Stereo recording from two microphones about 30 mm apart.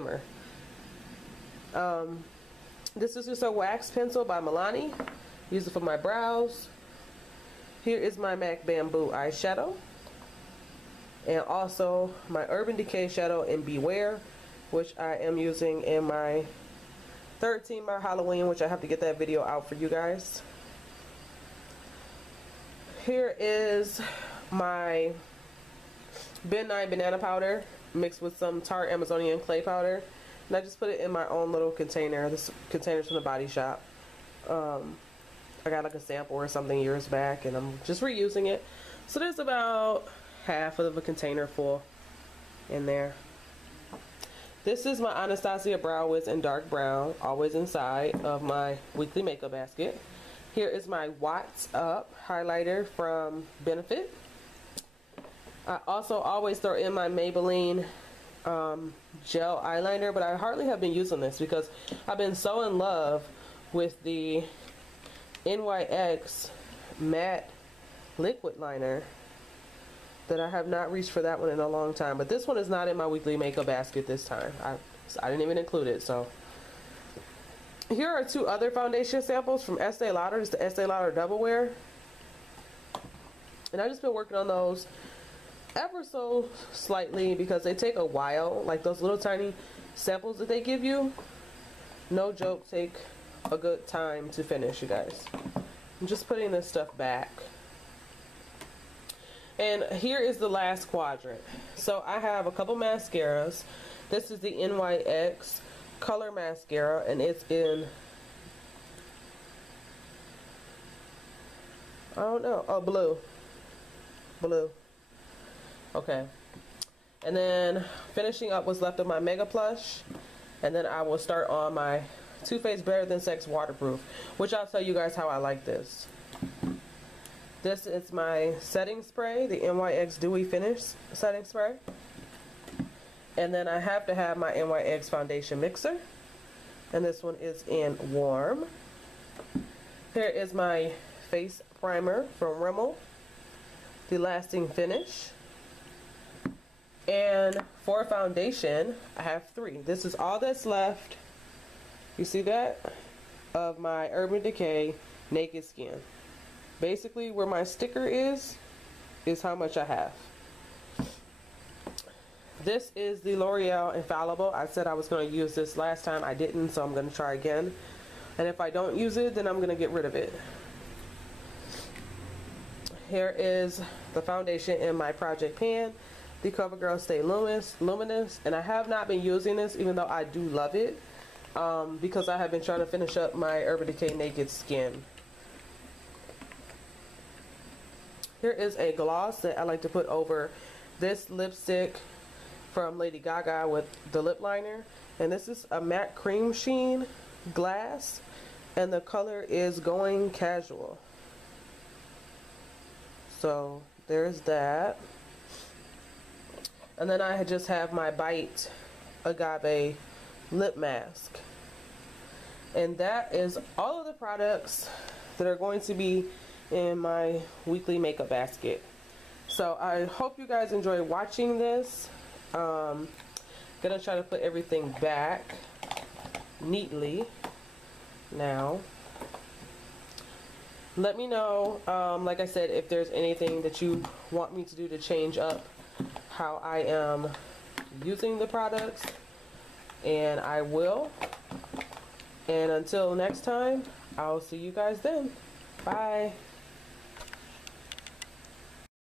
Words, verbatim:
Um, this is just a wax pencil by Milani. Use it for my brows. Here is my MAC Bamboo eyeshadow. And also my Urban Decay shadow in Beware, which I am using in my thirteen by Halloween, which I have to get that video out for you guys. Here is my Ben nye banana powder mixed with some Tarte Amazonian clay powder. And I just put it in my own little container. This container's from the Body Shop. Um, I got like a sample or something years back, and I'm just reusing it. So there's about half of a container full in there. This is my Anastasia Brow Wiz in dark brown, always inside of my weekly makeup basket. Here is my Watts Up highlighter from Benefit. I also always throw in my Maybelline um, gel eyeliner, but I hardly have been using this because I've been so in love with the N Y X matte liquid liner that I have not reached for that one in a long time. But this one is not in my weekly makeup basket this time. I, I didn't even include it. So here are two other foundation samples from Estee Lauder. It's the Estee Lauder Double Wear. And I've just been working on those ever so slightly because they take a while. Like those little tiny samples that they give you, no joke, take a good time to finish, you guys. I'm just putting this stuff back. And here is the last quadrant. So I have a couple mascaras. This is the N Y X Color Mascara, and it's in, I don't know, oh, blue. Blue. Okay. And then finishing up what's left of my Mega Plush. And then I will start on my Too Faced Better Than Sex Waterproof, which I'll tell you guys how I like this. This is my setting spray, the N Y X Dewy Finish setting spray. And then I have to have my N Y X foundation mixer. And this one is in Warm. Here is my face primer from Rimmel, the Lasting Finish. And for foundation, I have three. This is all that's left. You see that? Of my Urban Decay Naked Skin. Basically, where my sticker is, is how much I have. This is the L'Oreal Infallible. I said I was going to use this last time. I didn't, so I'm going to try again. And if I don't use it, then I'm going to get rid of it. Here is the foundation in my project pan, the CoverGirl Stay Luminous, Luminous. And I have not been using this, even though I do love it, um, because I have been trying to finish up my Urban Decay Naked Skin. Here is a gloss that I like to put over this lipstick from Lady Gaga with the lip liner. And this is a matte cream sheen glass. And the color is Going Casual. So there's that. And then I just have my Bite Agave lip mask. And that is all of the products that are going to be in my weekly makeup basket. So I hope you guys enjoy watching this. Um, gonna try to put everything back neatly now. Let me know, um, like I said, if there's anything that you want me to do to change up how I am using the products, and I will. And until next time, I'll see you guys then. Bye.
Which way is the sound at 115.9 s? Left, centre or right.
Centre.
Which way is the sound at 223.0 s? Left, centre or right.
Centre.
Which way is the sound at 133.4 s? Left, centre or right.
Left.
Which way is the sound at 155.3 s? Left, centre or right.
Left.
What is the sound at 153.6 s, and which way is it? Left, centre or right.
Speech, left.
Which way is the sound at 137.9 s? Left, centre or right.
Centre.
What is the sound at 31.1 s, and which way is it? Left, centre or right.
Speech, left.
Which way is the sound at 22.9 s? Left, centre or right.
Centre.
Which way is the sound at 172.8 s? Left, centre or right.
Left.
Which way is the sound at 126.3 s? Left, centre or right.
Centre.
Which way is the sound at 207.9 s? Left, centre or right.
Left.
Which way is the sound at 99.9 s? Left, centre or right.
Left.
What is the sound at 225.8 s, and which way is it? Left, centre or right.
Typing, centre.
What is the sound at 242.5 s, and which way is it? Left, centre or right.
Speech, left.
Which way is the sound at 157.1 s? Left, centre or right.
Left.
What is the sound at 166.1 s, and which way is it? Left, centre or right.
Speech, left.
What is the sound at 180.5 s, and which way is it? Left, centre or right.
Speech, left.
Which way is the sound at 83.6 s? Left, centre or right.
Left.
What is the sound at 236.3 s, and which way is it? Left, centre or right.
Speech, left.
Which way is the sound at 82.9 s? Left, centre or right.
Centre.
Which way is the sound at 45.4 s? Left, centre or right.
Left.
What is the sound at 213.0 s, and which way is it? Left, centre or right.
A woman's voice, left.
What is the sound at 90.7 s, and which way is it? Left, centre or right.
Speech, centre.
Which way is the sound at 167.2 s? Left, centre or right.
Left.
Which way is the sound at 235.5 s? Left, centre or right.
Centre.